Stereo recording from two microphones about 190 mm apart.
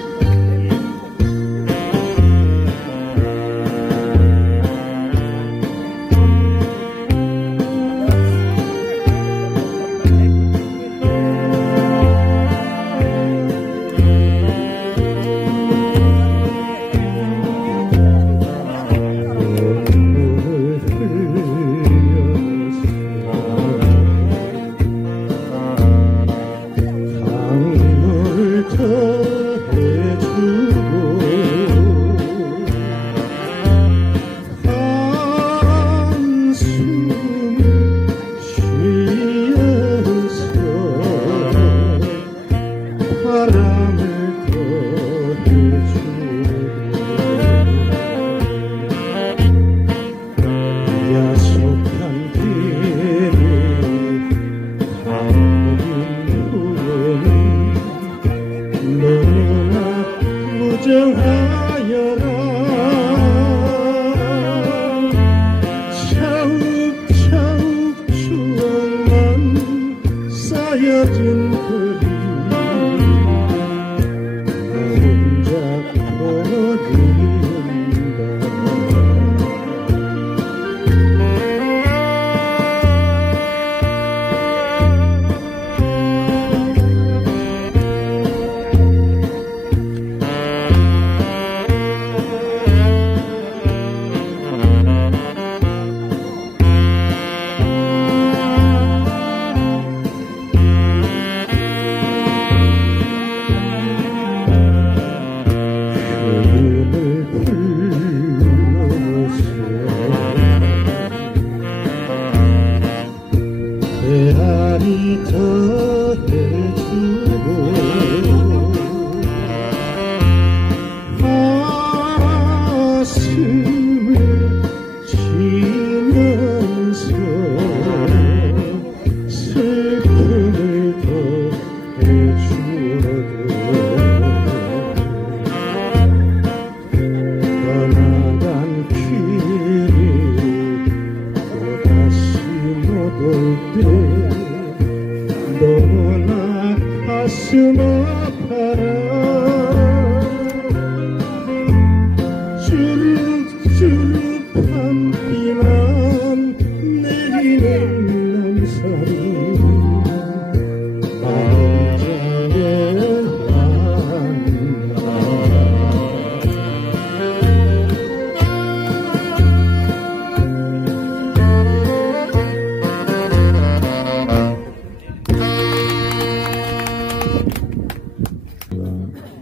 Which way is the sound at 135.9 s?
10° left (ahead or behind).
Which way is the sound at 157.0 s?
45° left (ahead or behind).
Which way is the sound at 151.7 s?
5° left (ahead or behind).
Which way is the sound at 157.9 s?
60° left (ahead or behind).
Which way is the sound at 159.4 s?
30° left (ahead or behind).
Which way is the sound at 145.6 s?
Centre (ahead or behind).